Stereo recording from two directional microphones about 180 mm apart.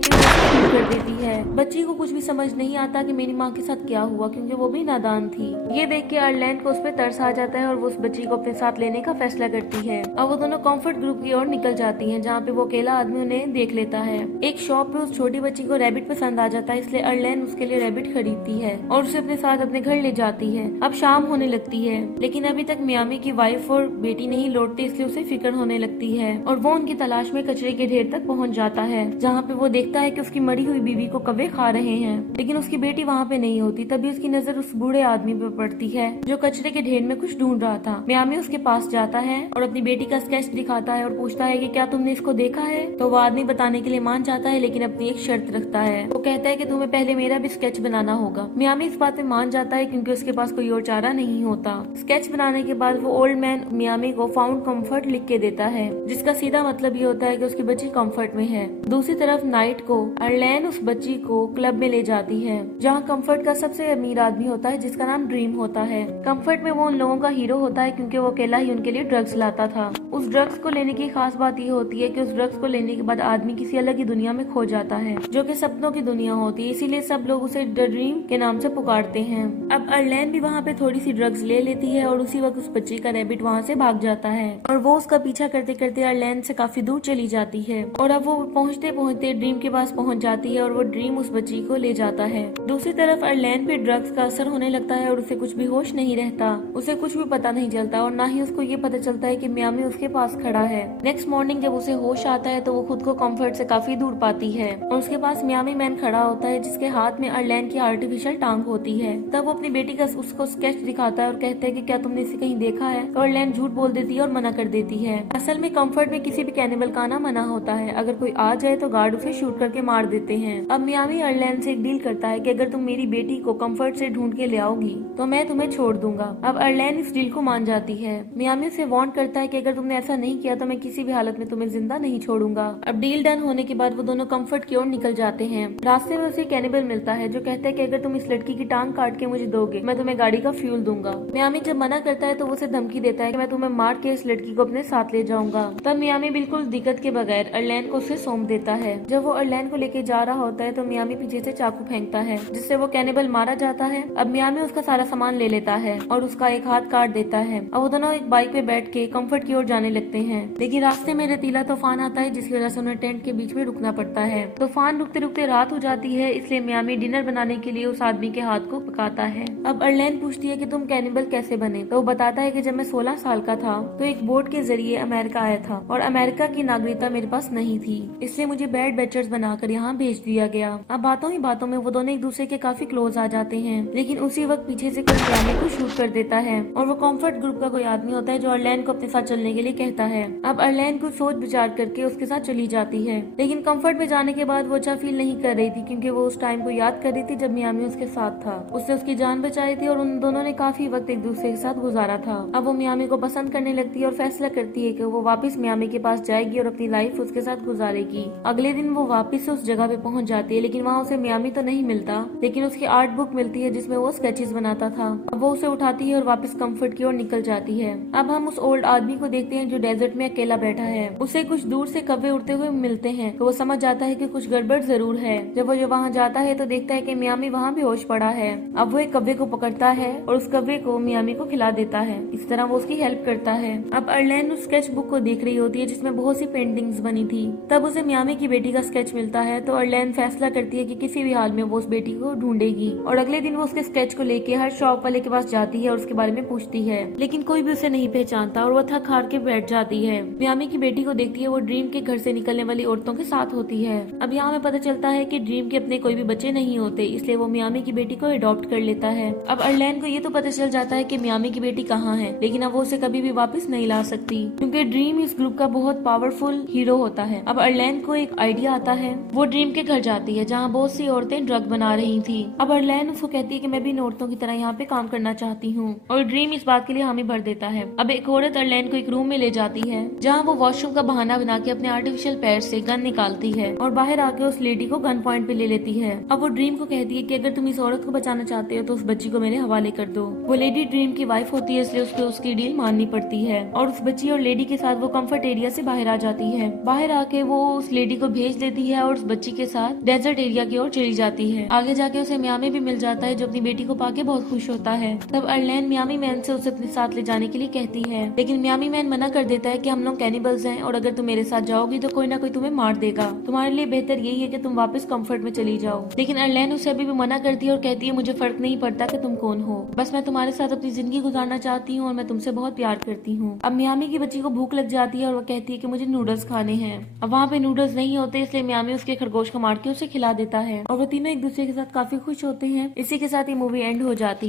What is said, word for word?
कर देती है। बच्ची को कुछ भी समझ नहीं आता कि मेरी माँ के साथ क्या हुआ, क्योंकि वो भी नादान थी। ये देख के आयरलैंड को उस पर तरस आ जाता है और वो उस बच्ची को अपने साथ लेने का फैसला करती है। अब वो दोनों कम्फर्ट ग्रुप की ओर निकल जाती हैं, जहाँ पे वो अकेला आदमी उन्हें देख लेता है। एक शॉप पे उस छोटी बच्ची को रैबिट पसंद आ जाता है, इसलिए आयरलैंड उसके लिए रैबिट खरीदती है और उसे अपने साथ अपने घर ले जाती है। अब शाम होने लगती है, लेकिन अभी तक मियामी की वाइफ और बेटी नहीं लौटते, इसलिए उसे फिक्र होने लगती है और वो उनकी तलाश में कचरे के ढेर तक पहुँच जाता है, जहाँ पे वो देखता है कि उसकी मरी हुई बीवी को कौवे खा रहे हैं, लेकिन उसकी बेटी वहाँ पे नहीं होती। तभी उसकी नजर उस बूढ़े आदमी पे पड़ती है जो कचरे के ढेर में कुछ ढूंढ रहा था। मियामी उसके पास जाता है और अपनी बेटी का स्केच दिखाता है और पूछता है कि क्या तुमने इसको देखा है। तो वो आदमी बताने के लिए मान जाता है, लेकिन अपनी एक शर्त रखता है। वो कहता है कि तुम्हें पहले मेरा भी स्केच बनाना होगा। मियामी इस बात में मान जाता है, क्योंकि उसके पास कोई और चारा नहीं होता। स्केच बनाने के बाद वो ओल्ड मैन मियामी को फाउंड कम्फर्ट लिख के देता है, जिसका सीधा मतलब ये होता है कि उसकी बच्ची कम्फर्ट में है। दूसरी तरफ नाइट को आयरलैंड उस बच्ची को क्लब में ले जाती है, जहाँ कम्फर्ट का सबसे अमीर आदमी होता है, जिसका नाम ड्रीम होता है। कम्फर्ट में वो उन लोगों का हीरो होता है, क्योंकि वो अकेला ही उनके लिए ड्रग्स लाता था। उस ड्रग्स को लेने की खास बात ये होती है कि उस ड्रग्स को लेने के बाद आदमी किसी अलग ही दुनिया में खो जाता है, जो कि सपनों की दुनिया होती है। इसीलिए सब लोग उसे द ड्रीम के नाम से पुकारते हैं। अब आयरलैंड भी वहाँ पे थोड़ी सी ड्रग्स ले लेती है और उसी वक्त उस बच्ची का रैबिट वहाँ से भाग जाता है और वो उसका पीछा करते करते आयरलैंड से काफी दूर चली जाती है। और अब वो पहुँचते पहुँचते ड्रीम के पास पहुँच जाती है और वो ड्रीम उस बच्ची को ले जाता है। दूसरी तरफ आयरलैंड पे ड्रग्स का असर होने लगता है और उसे कुछ भी होश नहीं रहता, उसे कुछ भी पता नहीं चलता और ना ही उसको ये पता चलता है कि मियामी उसके पास खड़ा है। नेक्स्ट मॉर्निंग जब उसे होश आता है तो वो खुद को कम्फर्ट से काफी दूर पाती है और उसके पास मियामी मैन खड़ा होता है, जिसके हाथ में आयरलैंड की आर्टिफिशियल टांग होती है। तब वो अपनी बेटी का उसको स्केच दिखाता है और कहता है कि क्या तुमने इसे कहीं देखा है। तो आयरलैंड झूठ बोल देती है और मना कर देती है। असल में कम्फर्ट में किसी भी कैनिबल का आना मना होता है, अगर कोई आ जाए तो गार्ड उसे शूट करके मार देते हैं। अब मियामी आयरलैंड से एक डील करता है कि अगर तुम मेरी बेटी को कम्फर्ट से ढूंढ के ले आओगी तो मैं तुम्हें छोड़ दूंगा। अब आयरलैंड इस डील को मान जाती है। मियामी उसे वार्न करता है कि अगर तुमने ऐसा नहीं किया तो मैं किसी भी हालत में तुम्हें जिंदा नहीं छोड़ूंगा। अब डील डन होने के बाद वो दोनों कम्फर्ट की ओर निकल जाते हैं। रास्ते में उसे कैनिबल मिलता है जो कहता है कि अगर तुम इस लड़की की टांग काट के मुझे दोगे मैं तुम्हें गाड़ी का फ्यूल दूंगा। मियामी जब मना करता है तो वो उसे धमकी देता है कि मैं तुम्हें मार के इस लड़की को अपने साथ ले जाऊंगा। तब मियामी बिल्कुल दिक्कत के बगैर आयरलैंड को उसे सौंप देता है। जब वो आयरलैंड को लेके जा रहा होता है तो मियामी पीछे से चाकू फेंकता है, जिससे वो कैनिबल मारा जाता है। अब मियामी उसका सारा सामान ले लेता है और उसका एक हाथ काट देता है। अब वो दोनों एक बाइक पे बैठ के कम्फर्ट की ओर जाने लगते हैं, लेकिन रास्ते में रेतीला तूफान आता है, जिसकी वजह से उन्हें टेंट के बीच में रुकना पड़ता है। तूफान रुकते रुकते रात हो जाती है, इसलिए मियामी डिनर बनाने के लिए उस आदमी के हाथ को पकाता है। अब आयरलैंड पूछती है कि तुम कैनिबल कैसे बने, तो वो बताता है कि जब मैं सोलह साल का था तो एक बोट के जरिए अमेरिका आया था और अमेरिका की नागरिकता मेरे पास नहीं थी, इसलिए मुझे बैड बैचर्स बनाकर यहाँ भेज दिया गया। अब बातों ही बातों में वो दोनों एक दूसरे के काफी क्लोज आ जाते हैं, लेकिन उसी वक्त पीछे से कोई प्याले को शूट कर देता है और वो कॉम्फर्ट ग्रुप का कोई आदमी होता है जो अर्लैन को अपने साथ चलने के लिए कहता है। अब अर्लैन को सोच विचार करके उसके साथ चली जाती है, लेकिन कम्फर्ट में जाने के बाद वो अच्छा फील नहीं कर रही थी क्योंकि वो उस टाइम को याद कर रही थी जब मियामी उसके साथ था। उससे उसकी जान बचाई थी और उन दोनों ने काफी वक्त एक दूसरे के साथ गुजारा था। अब वो मियामी को पसंद करने लगती है और फैसला करती है कि वो वापस मियामी के पास जाएगी और अपनी लाइफ उसके साथ गुजारेगी। अगले दिन वो वापस से उस जगह पे पहुंच जाती है, लेकिन वहाँ उसे मियामी तो नहीं मिलता, लेकिन उसकी आर्ट बुक मिलती है जिसमें वो स्केचेस बनाता था। अब वो उसे उठाती है और वापस कम्फर्ट की ओर निकल जाती है। अब हम उस ओल्ड आदमी को देखते हैं जो डेजर्ट में अकेला बैठा है। उसे कुछ दूर से कौवे उड़ते हुए मिलते हैं तो वो समझ जाता है कि कुछ गड़बड़ जरूर है। जब वो जो वहाँ जाता है तो देखता है कि मियामी वहाँ बेहोश पड़ा है। अब वो एक कौवे को पकड़ता है और उस कौवे को मियामी को खिला देता है। इस तरह वो उसकी हेल्प करता है। अब अर्लैन उस स्केच बुक को देख रही होती है जिसमें बहुत सी पेंटिंग्स बनी थी। तब उसे मियामी की बेटी का स्केच मिलता है तो अर्लैन फैसला करती है कि किसी भी हाल में वो उस बेटी को ढूंढेगी और अगले दिन वो उसके स्केच को लेके हर शॉप वाले के पास जाती है और उसके बारे में पूछती है, लेकिन कोई भी उसे नहीं पहचानता और वो थक हार के बैठ जाती है। मियामी की बेटी को देखती है वो ड्रीम के घर से निकलने वाली औरतों के साथ होती है। अब यहाँ हमें पता चलता है कि ड्रीम के अपने कोई भी बच्चे नहीं होते, इसलिए वो मियामी की बेटी को अडॉप्ट कर लेता है। अब अर्लैन को ये तो पता चल जाता है कि मियामी की बेटी कहाँ है, लेकिन अब वो उसे कभी भी वापस नहीं ला सकती क्योंकि ड्रीम इस ग्रुप का बहुत पावरफुल हीरो होता है। अब अर्लैन को एक आइडिया आता है, वो ड्रीम के घर जाती है जहाँ बहुत सी औरतें ड्रग बना रही थी। अब अर्लैन उसको कहती है कि मैं भी औरतों की तरह यहाँ पे काम करना चाहती हूँ और ड्रीम इस बात के लिए हामी भर देता है। अब एक औरत अर्लैन को एक रूम में ले जाती है जहाँ वो वॉशरूम का बहाना बना के अपने आर्टिफिशियल पैर से गन निकालती है और बाहर आके उस लेडी को गन पॉइंट पे ले लेती है। अब वो ड्रीम को कहती है कि अगर तुम इस औरत को बचाना चाहते हो तो उस बच्ची को मेरे हवाले कर दो। वो लेडी ड्रीम की वाइफ होती है, इसलिए उसको उसकी डील माननी पड़ती है और उस बच्ची और लेडी के साथ वो कम्फर्ट एरिया से बाहर आ जाती है। बाहर आके वो उस लेडी को भेज देती है और उस बच्ची के साथ डेजर्ट एरिया की ओर चली जाती है। आगे जाके उसे मियामी भी मिल जाता है जो अपनी बेटी को पाके बहुत खुश होता है। तब अर्लैन मियामी मैन से उसे अपने साथ ले जाने के लिए कहती है, लेकिन मियामी मैन मना कर देता है कि हम लोग कैनिबल्स हैं और अगर तुम मेरे साथ जाओगी तो कोई ना कोई तुम्हें मार देगा, तुम्हारे लिए बेहतर यही है कि तुम वापस कम्फर्ट में चली जाओ। लेकिन अर्लैन उसे अभी भी मना करती है और कहती है मुझे फर्क नहीं पड़ता कि तुम कौन हो, बस मैं तुम्हारे साथ अपनी जिंदगी गुजारना चाहती हूँ और मैं तुमसे बहुत प्यार करती हूँ। अब मियामी की बच्ची को भूख लग जाती है और वो कहती है कि मुझे नूडल्स खाने हैं। अब वहाँ पे नूडल्स नहीं होते, इसलिए मियामी उसके खरगोश को मार के उसे खिला देता है और वो तीनों एक दूसरे के साथ काफी खुश होते हैं। इसी के साथ ये मूवी एंड हो जाती है।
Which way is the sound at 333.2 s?
20° left (ahead or behind).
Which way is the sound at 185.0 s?
Centre (ahead or behind).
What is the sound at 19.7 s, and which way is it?
A woman's voice, 15° left (ahead or behind).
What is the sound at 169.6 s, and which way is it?
A woman's voice, 30° left (ahead or behind).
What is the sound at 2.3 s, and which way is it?
A woman's voice, 25° left (ahead or behind).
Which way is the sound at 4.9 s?
25° left (ahead or behind).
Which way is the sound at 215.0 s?
25° left (ahead or behind).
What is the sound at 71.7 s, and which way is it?
A woman's voice, 15° left (ahead or behind).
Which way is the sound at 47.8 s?
25° left (ahead or behind).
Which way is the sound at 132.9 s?
30° left (ahead or behind).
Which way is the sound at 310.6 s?
15° left (ahead or behind).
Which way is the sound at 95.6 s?
25° left (ahead or behind).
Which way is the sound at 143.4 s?
15° left (ahead or behind).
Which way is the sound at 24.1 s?
25° left (ahead or behind).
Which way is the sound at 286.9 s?
25° left (ahead or behind).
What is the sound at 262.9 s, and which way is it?
A woman's voice, 15° left (ahead or behind).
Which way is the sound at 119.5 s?
20° left (ahead or behind).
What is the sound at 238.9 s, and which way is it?
A woman's voice, 25° left (ahead or behind).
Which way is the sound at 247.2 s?
40° left (ahead or behind).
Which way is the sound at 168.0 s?
10° left (ahead or behind).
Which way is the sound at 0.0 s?
Centre (ahead or behind).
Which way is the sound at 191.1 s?
20° left (ahead or behind).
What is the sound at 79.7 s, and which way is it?
A woman's voice, 40° left (ahead or behind).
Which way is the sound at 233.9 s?
45° left (ahead or behind).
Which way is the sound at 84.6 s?
45° left (ahead or behind).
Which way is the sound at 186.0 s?
20° left (ahead or behind).